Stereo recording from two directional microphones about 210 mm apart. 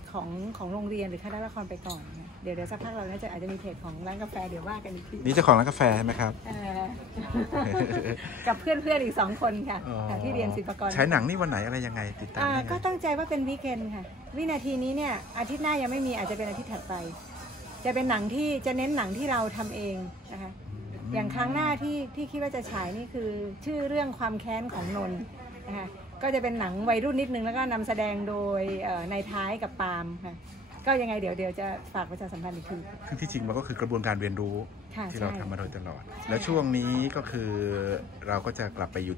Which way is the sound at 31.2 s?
35° right (ahead or behind).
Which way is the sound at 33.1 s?
10° right (ahead or behind).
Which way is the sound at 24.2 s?
30° right (ahead or behind).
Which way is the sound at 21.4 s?
Centre (ahead or behind).